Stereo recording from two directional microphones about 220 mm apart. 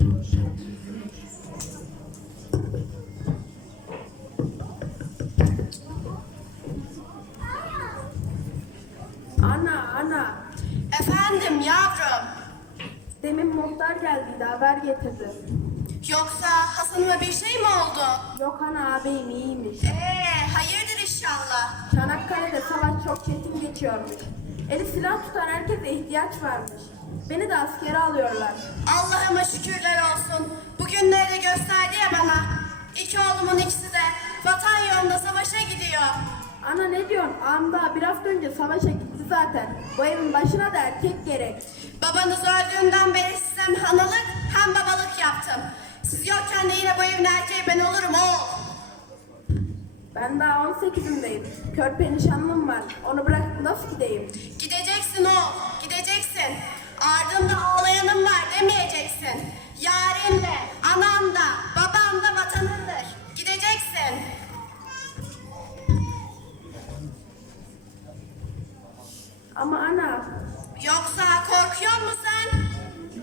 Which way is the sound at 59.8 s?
50° left (ahead or behind).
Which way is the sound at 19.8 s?
50° left (ahead or behind).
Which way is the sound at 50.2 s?
50° left (ahead or behind).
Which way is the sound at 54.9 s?
50° left (ahead or behind).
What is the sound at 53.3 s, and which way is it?
Music, 50° left (ahead or behind).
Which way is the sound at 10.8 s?
50° left (ahead or behind).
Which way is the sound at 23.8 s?
50° left (ahead or behind).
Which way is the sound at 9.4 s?
50° left (ahead or behind).